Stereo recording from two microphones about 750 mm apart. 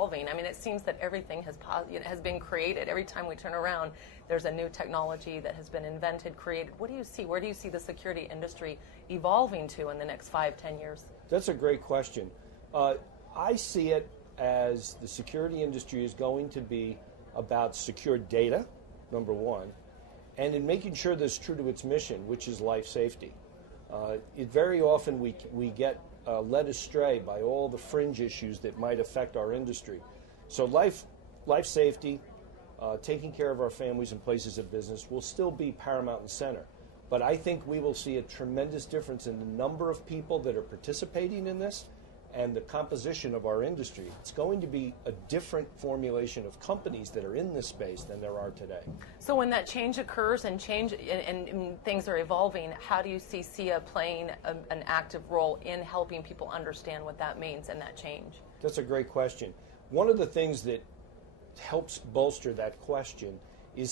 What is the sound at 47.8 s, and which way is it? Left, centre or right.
Speech, right.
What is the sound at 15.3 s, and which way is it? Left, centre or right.
A man's voice, right.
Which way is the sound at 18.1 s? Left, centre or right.
Right.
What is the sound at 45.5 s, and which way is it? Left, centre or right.
Speech, right.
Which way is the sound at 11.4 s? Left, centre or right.
Right.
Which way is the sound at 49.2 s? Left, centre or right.
Left.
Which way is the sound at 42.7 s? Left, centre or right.
Right.